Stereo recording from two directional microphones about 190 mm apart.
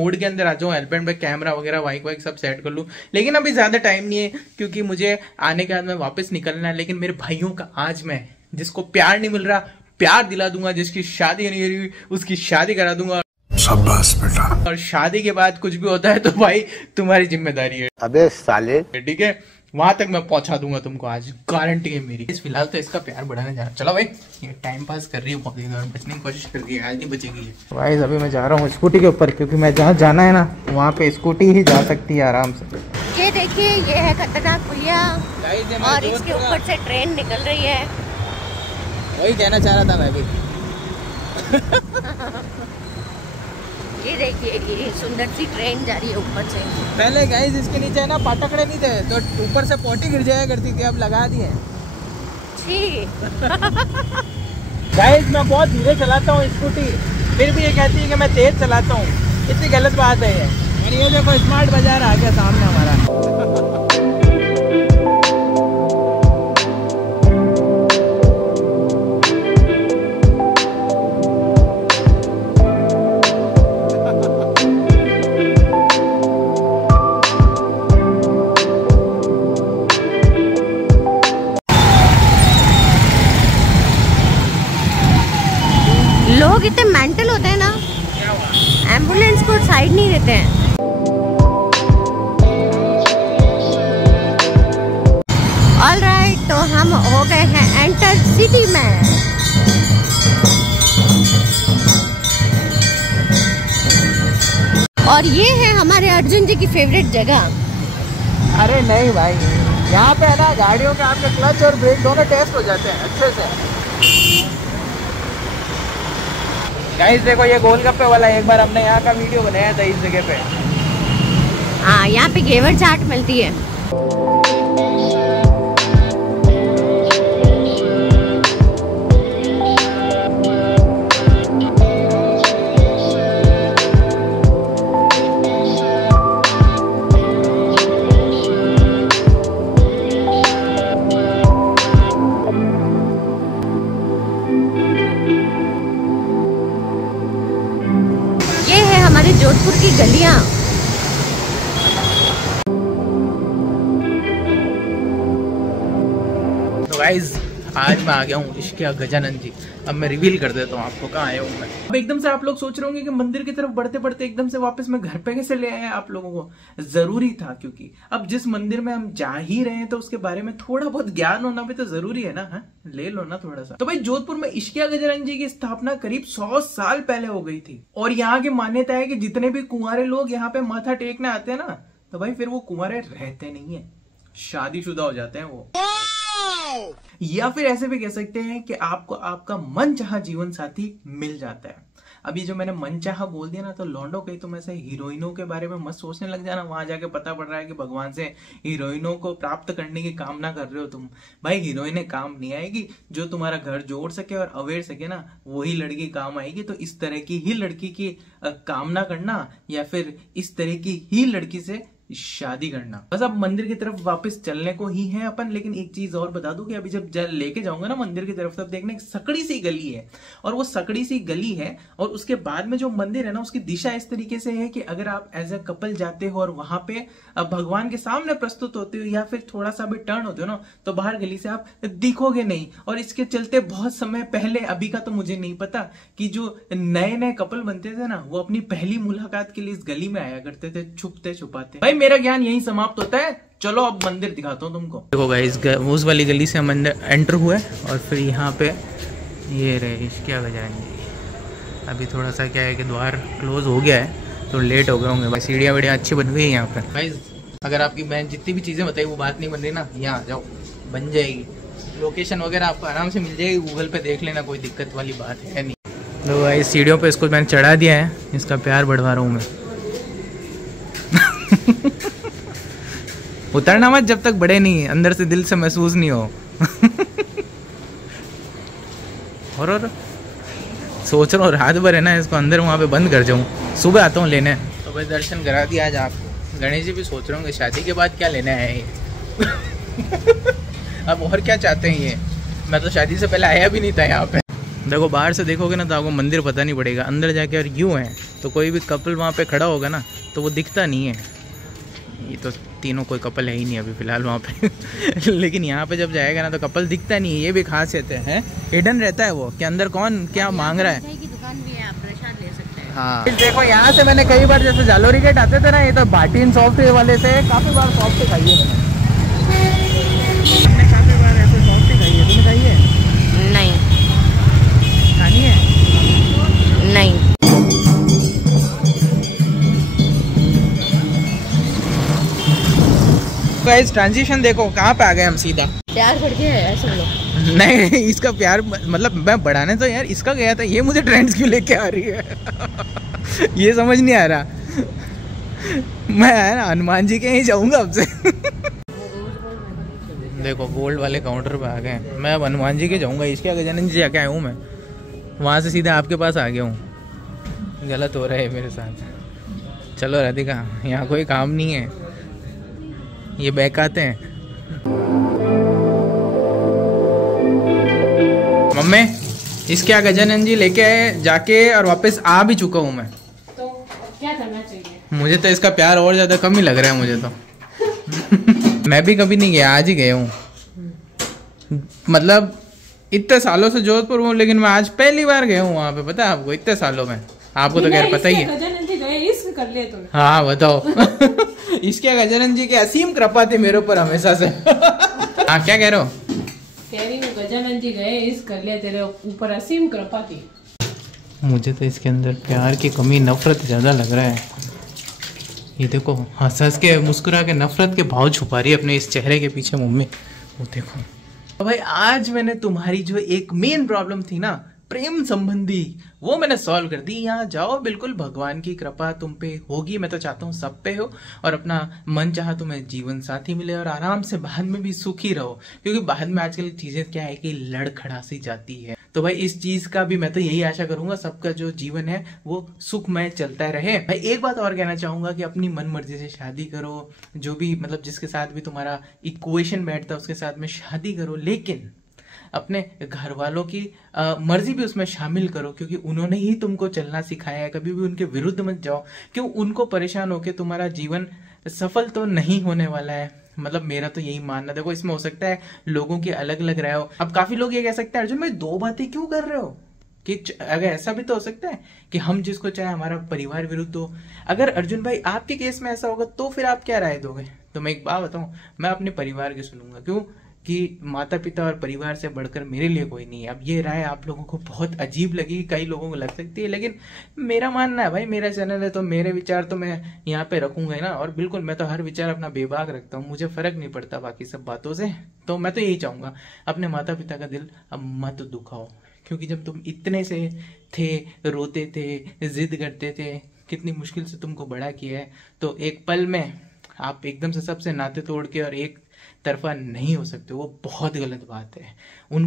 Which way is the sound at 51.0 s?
70° right (ahead or behind).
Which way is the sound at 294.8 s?
10° right (ahead or behind).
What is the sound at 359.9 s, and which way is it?
Speech, centre (ahead or behind).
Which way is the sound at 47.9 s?
30° right (ahead or behind).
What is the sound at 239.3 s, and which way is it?
Speech, 5° right (ahead or behind).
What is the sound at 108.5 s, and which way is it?
Speech, 30° right (ahead or behind).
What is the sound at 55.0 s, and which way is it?
Speech, centre (ahead or behind).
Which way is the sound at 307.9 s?
20° right (ahead or behind).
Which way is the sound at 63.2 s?
Centre (ahead or behind).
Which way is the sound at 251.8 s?
15° right (ahead or behind).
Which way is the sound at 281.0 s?
10° right (ahead or behind).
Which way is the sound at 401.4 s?
25° left (ahead or behind).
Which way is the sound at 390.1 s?
Centre (ahead or behind).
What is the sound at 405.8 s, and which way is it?
Speech, 35° left (ahead or behind).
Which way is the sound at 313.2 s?
55° right (ahead or behind).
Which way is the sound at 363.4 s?
10° right (ahead or behind).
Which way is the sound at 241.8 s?
5° right (ahead or behind).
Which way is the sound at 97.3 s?
15° right (ahead or behind).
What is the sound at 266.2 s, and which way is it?
A man's voice, 10° right (ahead or behind).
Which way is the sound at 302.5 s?
Centre (ahead or behind).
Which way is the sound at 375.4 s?
25° right (ahead or behind).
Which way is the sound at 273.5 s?
5° right (ahead or behind).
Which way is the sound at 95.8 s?
10° right (ahead or behind).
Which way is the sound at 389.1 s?
20° right (ahead or behind).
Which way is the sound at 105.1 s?
30° right (ahead or behind).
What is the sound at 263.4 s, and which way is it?
A man's voice, centre (ahead or behind).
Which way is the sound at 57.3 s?
Centre (ahead or behind).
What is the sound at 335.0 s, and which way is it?
A man's voice, 15° right (ahead or behind).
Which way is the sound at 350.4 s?
5° right (ahead or behind).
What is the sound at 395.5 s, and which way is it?
Speech, 5° right (ahead or behind).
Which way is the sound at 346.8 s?
5° left (ahead or behind).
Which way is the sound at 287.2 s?
Centre (ahead or behind).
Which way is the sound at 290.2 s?
Centre (ahead or behind).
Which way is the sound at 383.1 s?
10° right (ahead or behind).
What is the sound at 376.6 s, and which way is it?
Speech, 5° right (ahead or behind).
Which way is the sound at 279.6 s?
10° right (ahead or behind).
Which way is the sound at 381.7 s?
15° right (ahead or behind).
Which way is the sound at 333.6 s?
5° right (ahead or behind).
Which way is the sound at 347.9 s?
15° right (ahead or behind).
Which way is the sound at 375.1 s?
15° right (ahead or behind).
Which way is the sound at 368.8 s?
5° right (ahead or behind).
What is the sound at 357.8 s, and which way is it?
A man's voice, 10° left (ahead or behind).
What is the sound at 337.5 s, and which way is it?
Speech, centre (ahead or behind).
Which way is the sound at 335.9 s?
45° left (ahead or behind).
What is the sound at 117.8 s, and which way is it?
Speech, 45° left (ahead or behind).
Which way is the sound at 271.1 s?
Centre (ahead or behind).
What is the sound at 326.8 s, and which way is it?
Speech, 5° right (ahead or behind).